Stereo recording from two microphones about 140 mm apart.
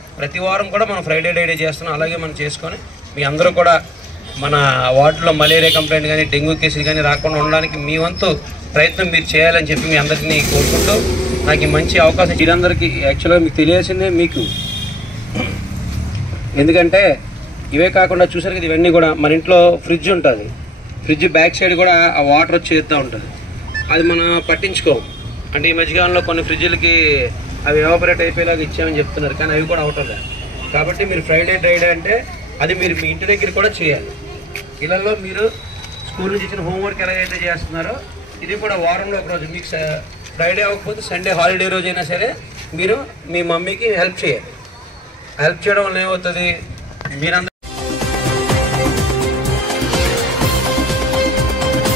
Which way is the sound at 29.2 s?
45° right (ahead or behind).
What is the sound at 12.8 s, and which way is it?
Speech, 30° left (ahead or behind).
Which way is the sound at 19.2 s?
55° left (ahead or behind).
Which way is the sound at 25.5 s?
65° left (ahead or behind).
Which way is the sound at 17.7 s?
35° left (ahead or behind).